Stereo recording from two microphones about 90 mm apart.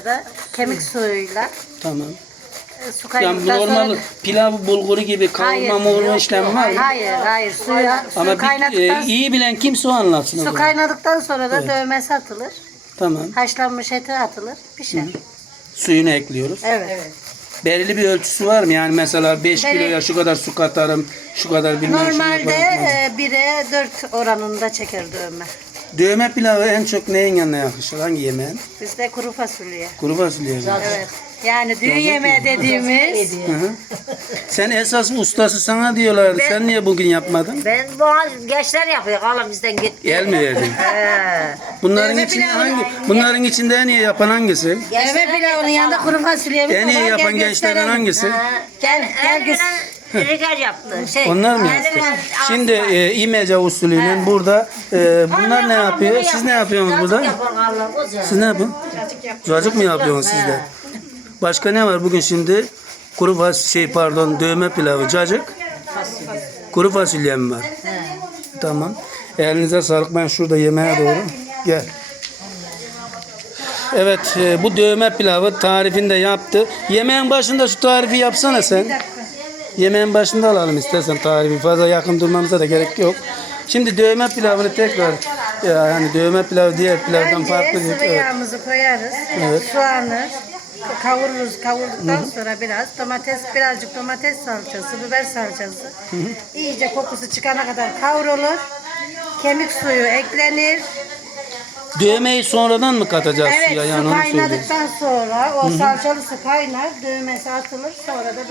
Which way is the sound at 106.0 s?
25° right (ahead or behind).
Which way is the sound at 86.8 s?
15° left (ahead or behind).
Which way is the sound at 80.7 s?
55° left (ahead or behind).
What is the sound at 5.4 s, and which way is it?
A woman's voice, 20° left (ahead or behind).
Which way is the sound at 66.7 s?
25° left (ahead or behind).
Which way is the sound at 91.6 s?
10° left (ahead or behind).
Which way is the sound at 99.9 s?
20° left (ahead or behind).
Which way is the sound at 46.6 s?
30° left (ahead or behind).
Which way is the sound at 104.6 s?
35° left (ahead or behind).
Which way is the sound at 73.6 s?
25° left (ahead or behind).